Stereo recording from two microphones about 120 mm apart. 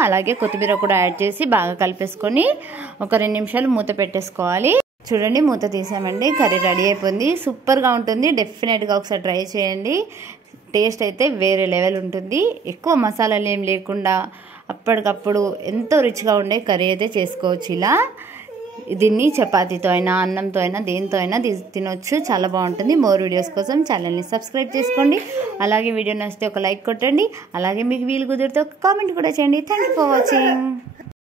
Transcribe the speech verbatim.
అలాగే కొత్తిమీర కూడా యాడ్ చేసి బాగా కలిపేసుకొని ఒక రెండు నిమిషాలు మూత పెట్టేసుకోవాలి. చూడండి మూత తీసామండి, కర్రీ రెడీ అయిపోయింది. సూపర్గా ఉంటుంది, డెఫినెట్గా ఒకసారి ట్రై చేయండి. టేస్ట్ అయితే వేరే లెవెల్ ఉంటుంది. ఎక్కువ మసాలాలు ఏం లేకుండా అప్పటికప్పుడు ఎంతో రిచ్గా ఉండే కర్రీ అయితే చేసుకోవచ్చు. ఇలా దీన్ని చపాతీతో అయినా అన్నంతో అయినా దేంతో అయినా తినొచ్చు, చాలా బాగుంటుంది. మోర్ వీడియోస్ కోసం ఛానల్ని సబ్స్క్రైబ్ చేసుకోండి. అలాగే వీడియో నచ్చితే ఒక లైక్ కొట్టండి. అలాగే మీకు వీలు కుదిరితే ఒక కామెంట్ కూడా చేయండి. Thank you for watching.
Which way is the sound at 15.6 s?
25° right (ahead or behind).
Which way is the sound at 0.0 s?
20° right (ahead or behind).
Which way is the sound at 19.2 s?
20° right (ahead or behind).